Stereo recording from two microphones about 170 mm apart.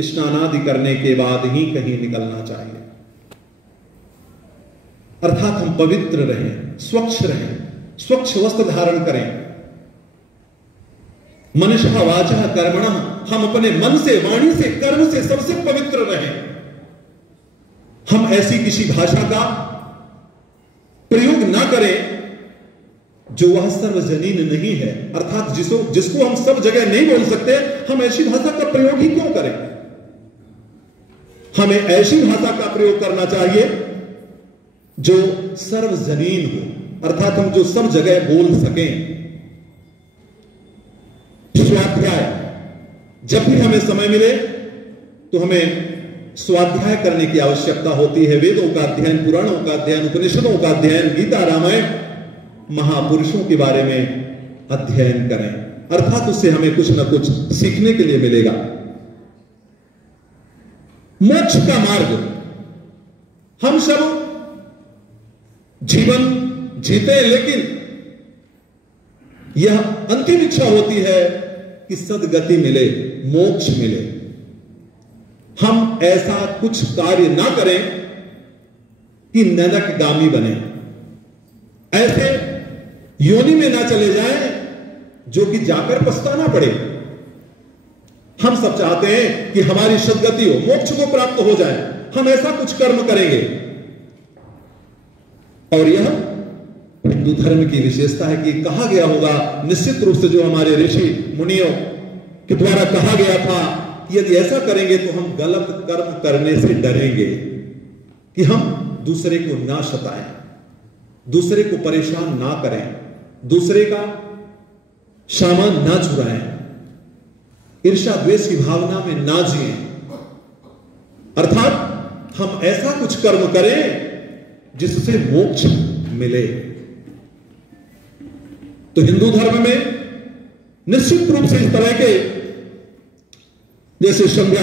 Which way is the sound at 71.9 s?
55° right (ahead or behind).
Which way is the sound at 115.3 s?
60° right (ahead or behind).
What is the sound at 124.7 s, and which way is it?
A man's voice, 60° right (ahead or behind).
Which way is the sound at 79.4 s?
55° right (ahead or behind).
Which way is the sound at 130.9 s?
60° right (ahead or behind).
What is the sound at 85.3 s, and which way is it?
Music, 55° right (ahead or behind).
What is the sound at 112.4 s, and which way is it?
A man's voice, 55° right (ahead or behind).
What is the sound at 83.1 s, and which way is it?
A man's voice, 55° right (ahead or behind).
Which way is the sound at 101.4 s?
55° right (ahead or behind).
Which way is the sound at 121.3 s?
60° right (ahead or behind).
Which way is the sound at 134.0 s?
50° right (ahead or behind).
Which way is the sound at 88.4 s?
60° right (ahead or behind).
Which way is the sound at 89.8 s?
55° right (ahead or behind).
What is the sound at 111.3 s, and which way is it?
A man's voice, 55° right (ahead or behind).